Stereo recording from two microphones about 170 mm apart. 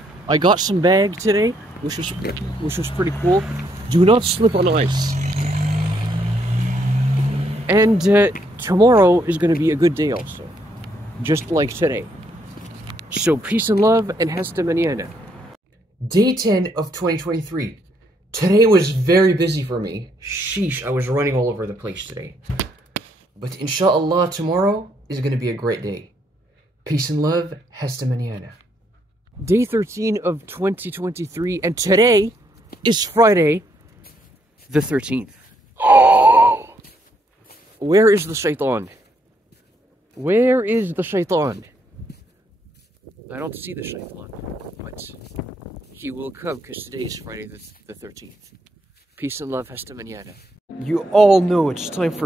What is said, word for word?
I got some bag today, which was which was pretty cool. Do not slip on ice. And uh, tomorrow is going to be a good day also, just like today. So peace and love, and hasta mañana. Day ten of twenty twenty-three. Today was very busy for me. Sheesh, I was running all over the place today. But inshallah, tomorrow is going to be a great day. Peace and love, hasta mañana. Day thirteen of twenty twenty-three, and today is Friday the thirteenth. Oh! Where is the shaitan? Where is the shaitan? I don't see the shaitan, but he will come because today is Friday the thirteenth. Peace and love, hasta mañana. You all know it's time for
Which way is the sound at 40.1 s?
10° right (ahead or behind).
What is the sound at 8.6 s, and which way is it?
Speech, 20° right (ahead or behind).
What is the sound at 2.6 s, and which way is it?
Speech, 15° right (ahead or behind).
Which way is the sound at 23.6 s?
25° right (ahead or behind).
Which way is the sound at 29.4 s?
15° right (ahead or behind).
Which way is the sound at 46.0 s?
15° right (ahead or behind).